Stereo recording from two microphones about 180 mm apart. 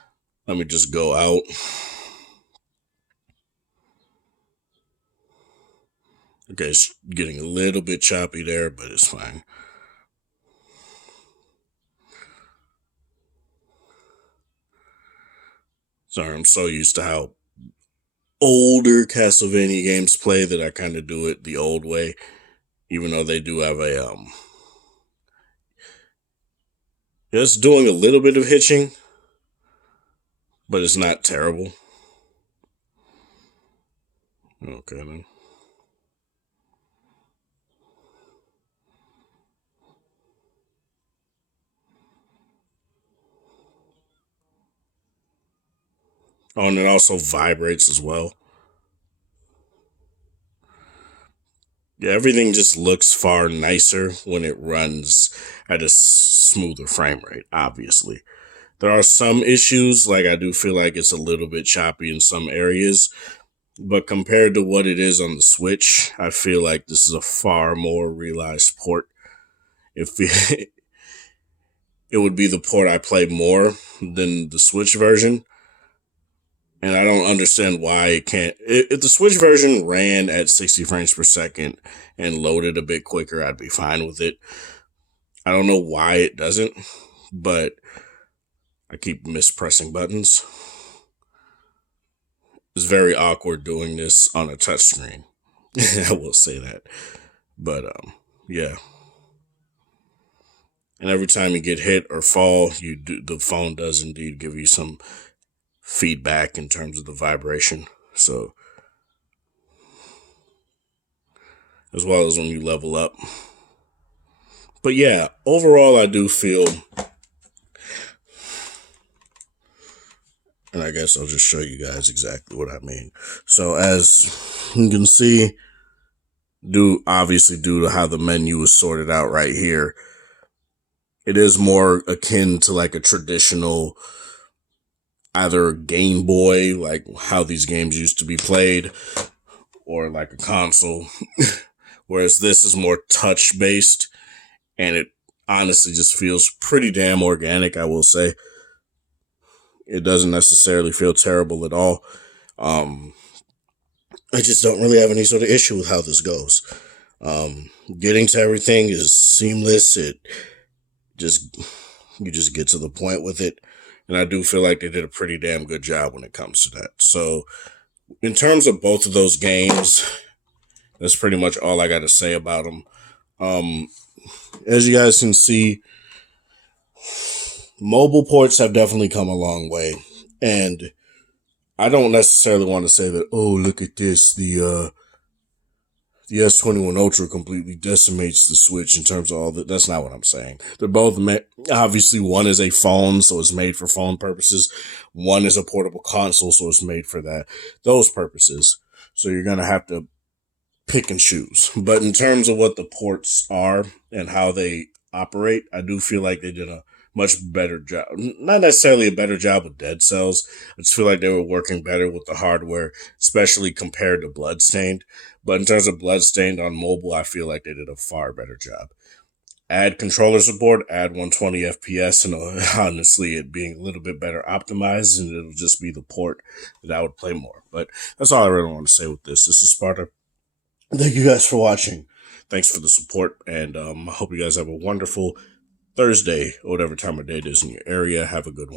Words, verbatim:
Let me just go out. Okay, it's getting a little bit choppy there, but it's fine. Sorry, I'm so used to how older Castlevania games play that I kind of do it the old way, even though they do have a, um, just doing a little bit of hitching, but it's not terrible. Okay, then. Oh, and it also vibrates as well. Yeah, everything just looks far nicer when it runs at a smoother frame rate, obviously. There are some issues, like I do feel like it's a little bit choppy in some areas, but compared to what it is on the Switch, I feel like this is a far more realized port. If it, it would be the port I play more than the Switch version. And I don't understand why it can't. If the Switch version ran at sixty frames per second and loaded a bit quicker, I'd be fine with it. I don't know why it doesn't, but I keep mispressing buttons. It's very awkward doing this on a touchscreen. I will say that. But, um, yeah. And every time you get hit or fall, you do, the phone does indeed give you some feedback in terms of the vibration. So, as well as when you level up. But yeah, overall I do feel, and I guess I'll just show you guys exactly what I mean. So as you can see, due obviously due to how the menu is sorted out right here, it is more akin to like a traditional either Game Boy, like how these games used to be played, or like a console. Whereas this is more touch based, and it honestly just feels pretty damn organic, I will say. It doesn't necessarily feel terrible at all. Um, I just don't really have any sort of issue with how this goes. Um, getting to everything is seamless. It just, you just get to the point with it. And I do feel like they did a pretty damn good job when it comes to that. So in terms of both of those games, that's pretty much all I got to say about them. Um, as you guys can see, mobile ports have definitely come a long way. And I don't necessarily want to say that, oh, look at this. The, uh, the S twenty-one Ultra completely decimates the Switch in terms of all that. That's not what I'm saying. They're both, ma- obviously one is a phone, so it's made for phone purposes. One is a portable console, so it's made for that, those purposes. So you're going to have to pick and choose. But in terms of what the ports are and how they operate, I do feel like they did a much better job. Not necessarily a better job with Dead Cells. I just feel like they were working better with the hardware, especially compared to Bloodstained. But in terms of Bloodstained on mobile, I feel like they did a far better job. Add controller support, add one twenty F P S, and honestly, it being a little bit better optimized, and it'll just be the port that I would play more. But that's all I really want to say with this. This is Sparta. Thank you guys for watching. Thanks for the support, and um, I hope you guys have a wonderful Thursday, or whatever time of day it is in your area. Have a good one.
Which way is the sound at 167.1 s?
55° right (ahead or behind).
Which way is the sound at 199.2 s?
10° right (ahead or behind).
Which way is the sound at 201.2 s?
45° right (ahead or behind).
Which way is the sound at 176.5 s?
15° right (ahead or behind).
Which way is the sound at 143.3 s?
55° right (ahead or behind).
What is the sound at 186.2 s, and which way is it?
Speech, 25° right (ahead or behind).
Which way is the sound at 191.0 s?
25° right (ahead or behind).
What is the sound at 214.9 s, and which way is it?
Speech, 55° right (ahead or behind).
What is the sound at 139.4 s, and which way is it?
Speech, 50° right (ahead or behind).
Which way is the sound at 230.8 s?
35° right (ahead or behind).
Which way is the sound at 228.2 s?
30° right (ahead or behind).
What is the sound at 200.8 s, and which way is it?
Speech, 30° right (ahead or behind).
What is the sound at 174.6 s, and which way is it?
Speech, 25° right (ahead or behind).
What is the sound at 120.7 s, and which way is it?
Speech, 45° right (ahead or behind).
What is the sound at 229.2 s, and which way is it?
Speech, 45° right (ahead or behind).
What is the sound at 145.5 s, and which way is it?
A man's voice, 55° right (ahead or behind).